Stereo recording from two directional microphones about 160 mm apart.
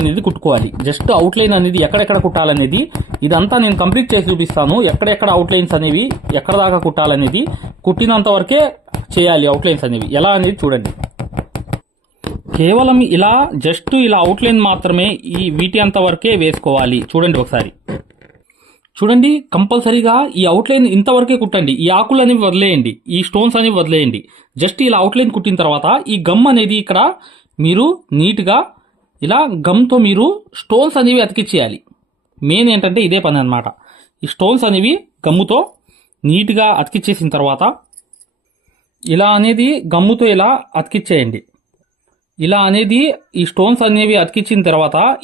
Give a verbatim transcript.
అనేది కుట్టుకోవాలి. Just outline అనేది ఎక్కడెక్కడ కుట్టాలనేది ఇదంతా నేను కంప్లీట్ చేసి చూపిస్తాను. ఎక్కడెక్కడ అవుట్లైన్స్ అనేవి ఎక్కడ దాకా కుట్టాలనేది కుట్టినంత వరకే చేయాలి. అవుట్లైన్స్ అనేవి ఎలా అనేది చూడండి. కేవలం ఇలా జస్ట్ ఇలా అవుట్లైన్ మాత్రమే ఈ వీటి అంత వరకే వేసుకోవాలి. చూడండి ఒకసారి చూడండి. కంపల్సరీగా ఈ అవుట్లైన్ ఇంతవరకే కుట్టండి. ఈ ఆకులు అనేవి వదిలేయండి, ఈ స్టోన్స్ అనేవి వదిలేయండి. జస్ట్ ఇలా అవుట్లైన్ కుట్టిన తర్వాత ఈ గమ్ అనేది ఇక్కడ మీరు నీట్గా ఇలా గమ్తో మీరు స్టోన్స్ అనేవి అతికిచ్చేయాలి. మెయిన్ ఏంటంటే ఇదే పని అనమాట. ఈ స్టోన్స్ అనేవి గమ్ముతో నీట్గా అతికిచ్చేసిన తర్వాత ఇలా అనేది గమ్ముతో ఇలా అతికిచ్చేయండి. ఇలా అనేది ఈ స్టోన్స్ అనేవి అతికించిన తర్వాత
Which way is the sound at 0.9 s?
35° right (ahead or behind).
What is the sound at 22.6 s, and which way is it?
Speech, 45° right (ahead or behind).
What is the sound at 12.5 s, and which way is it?
Speech, 50° right (ahead or behind).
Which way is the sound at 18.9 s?
35° right (ahead or behind).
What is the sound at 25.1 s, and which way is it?
Speech, 30° right (ahead or behind).